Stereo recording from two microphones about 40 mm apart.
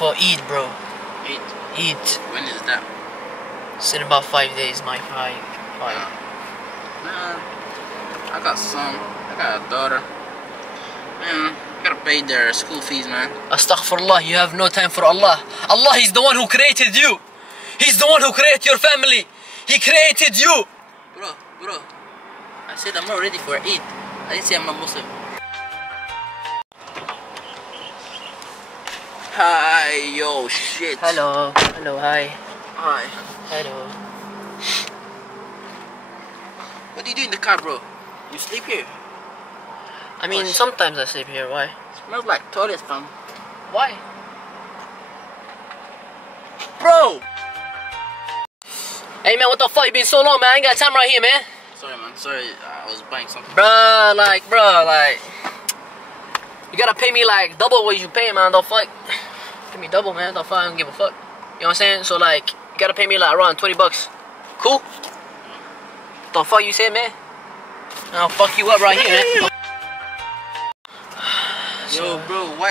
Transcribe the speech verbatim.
For Eid, bro. Eid? Eid. When is that? It's in about five days, my five. Five. Nah, I got some. I got a daughter. Man, I gotta pay their school fees, man. Astaghfirullah, you have no time for Allah. Allah is the one who created you. He's the one who created your family. He created you. Bro, bro. I said I'm not ready for Eid. I didn't say I'm not Muslim. Hi, yo, shit. Hello, hello, hi. Hi. Hello. What do you do in the car, bro? You sleep here? I mean, oh, sometimes I sleep here. Why? It smells like toilet, fam. Why? Bro! Hey, man, what the fuck? You been so long, man? I ain't got time right here, man. Sorry, man. Sorry, I was buying something. Bruh, like, bruh, like... You gotta pay me, like, double what you pay, man. The fuck? Give me double, man. The fuck? I don't give a fuck. You know what I'm saying? So, like, you gotta pay me, like, around twenty bucks. Cool? The fuck you said, man? I'll fuck you up right here, man. Yo, bro, why?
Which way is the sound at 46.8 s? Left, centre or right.
Right.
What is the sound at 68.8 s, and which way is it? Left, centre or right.
Speech, centre.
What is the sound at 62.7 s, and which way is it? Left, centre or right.
Speech, left.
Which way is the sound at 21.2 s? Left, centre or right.
Centre.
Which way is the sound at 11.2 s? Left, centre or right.
Centre.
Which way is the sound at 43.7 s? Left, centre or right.
Centre.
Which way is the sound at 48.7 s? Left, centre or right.
Left.